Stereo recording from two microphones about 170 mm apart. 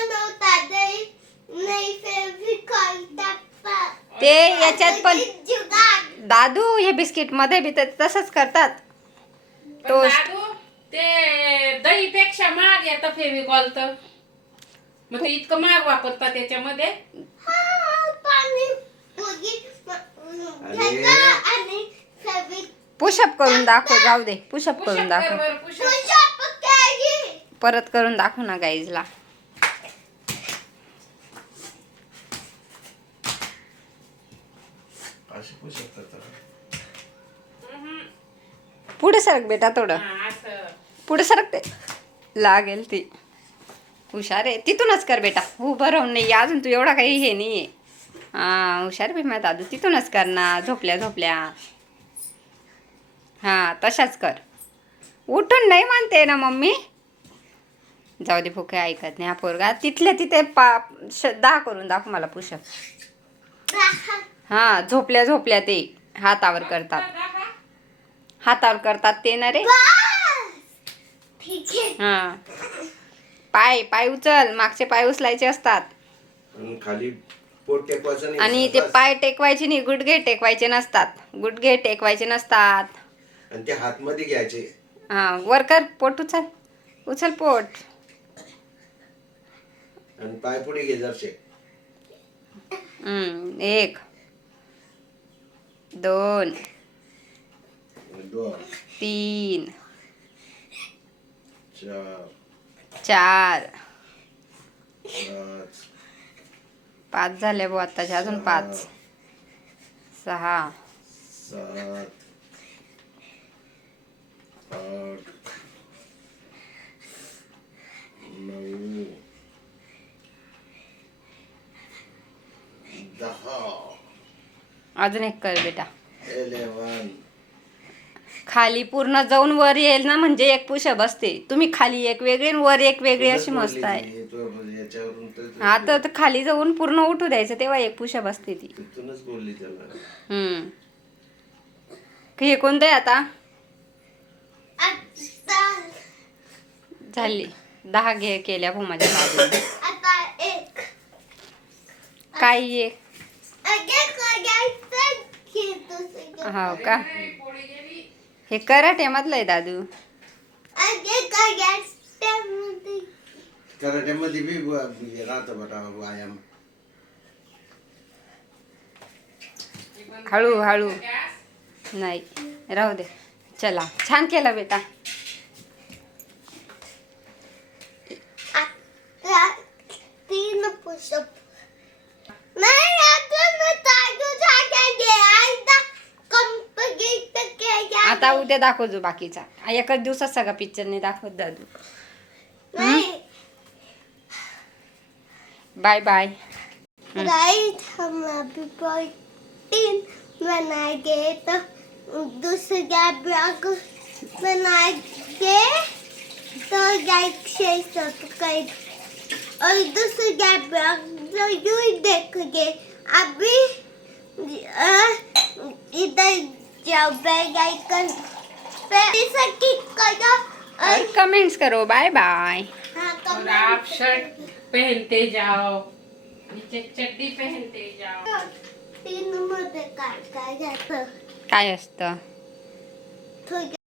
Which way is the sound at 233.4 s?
10° left (ahead or behind).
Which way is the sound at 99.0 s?
Centre (ahead or behind).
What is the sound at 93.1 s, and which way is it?
A woman's voice, centre (ahead or behind).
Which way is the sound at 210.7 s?
10° left (ahead or behind).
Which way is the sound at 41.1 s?
Centre (ahead or behind).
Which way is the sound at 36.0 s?
60° left (ahead or behind).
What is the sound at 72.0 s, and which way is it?
A woman's voice, centre (ahead or behind).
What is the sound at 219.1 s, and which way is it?
A woman's voice, centre (ahead or behind).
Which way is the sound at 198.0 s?
35° left (ahead or behind).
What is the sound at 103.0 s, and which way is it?
A woman's voice, centre (ahead or behind).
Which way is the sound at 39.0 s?
20° right (ahead or behind).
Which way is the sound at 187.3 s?
10° left (ahead or behind).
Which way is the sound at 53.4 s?
5° left (ahead or behind).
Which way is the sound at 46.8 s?
Centre (ahead or behind).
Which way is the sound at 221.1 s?
5° right (ahead or behind).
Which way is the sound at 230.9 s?
10° left (ahead or behind).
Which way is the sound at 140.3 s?
Centre (ahead or behind).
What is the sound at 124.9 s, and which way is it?
A woman's voice, 10° left (ahead or behind).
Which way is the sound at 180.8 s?
20° left (ahead or behind).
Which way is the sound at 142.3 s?
5° left (ahead or behind).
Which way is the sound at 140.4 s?
Centre (ahead or behind).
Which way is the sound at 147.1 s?
Centre (ahead or behind).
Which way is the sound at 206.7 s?
10° left (ahead or behind).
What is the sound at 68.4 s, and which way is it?
A woman's voice, 10° left (ahead or behind).